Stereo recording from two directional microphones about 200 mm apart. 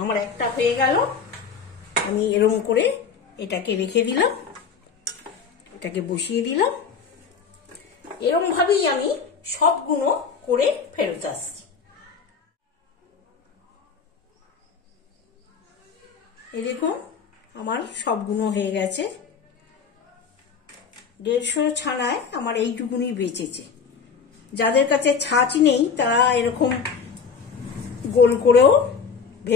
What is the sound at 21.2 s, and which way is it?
A woman's voice, 60° left (ahead or behind).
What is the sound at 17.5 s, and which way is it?
A woman's voice, 60° left (ahead or behind).